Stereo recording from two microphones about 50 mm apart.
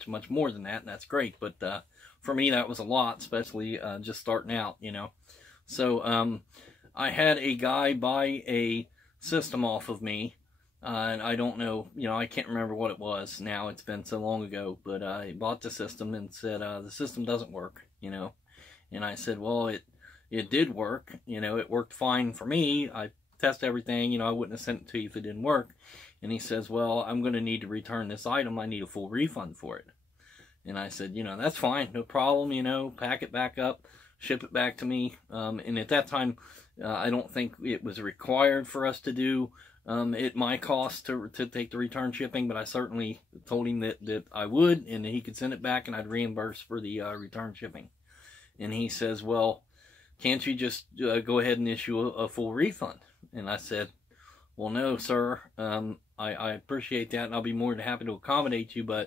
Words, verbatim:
to much more than that, and that's great. But uh, for me, that was a lot, especially uh, just starting out, you know. So um, I had a guy buy a system off of me, uh, and I don't know, you know, I can't remember what it was now. It's been so long ago, but uh, he bought the system and said, uh, the system doesn't work, you know. And I said, well, it it did work, you know, it worked fine for me. I tested everything, you know, I wouldn't have sent it to you if it didn't work. And he says, well, I'm going to need to return this item. I need a full refund for it. And I said, you know, that's fine, no problem, you know, pack it back up, ship it back to me. Um, and at that time, uh, I don't think it was required for us to do um, at my cost to, to take the return shipping, but I certainly told him that, that I would, and that he could send it back and I'd reimburse for the uh, return shipping. And he says, well, can't you just uh, go ahead and issue a, a full refund? And I said, well, no, sir, um, I, I appreciate that, and I'll be more than happy to accommodate you, but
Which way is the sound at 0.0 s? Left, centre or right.
Left.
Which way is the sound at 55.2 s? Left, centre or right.
Left.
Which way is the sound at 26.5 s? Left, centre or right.
Left.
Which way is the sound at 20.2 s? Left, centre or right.
Centre.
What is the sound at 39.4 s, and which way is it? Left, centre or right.
Speech, left.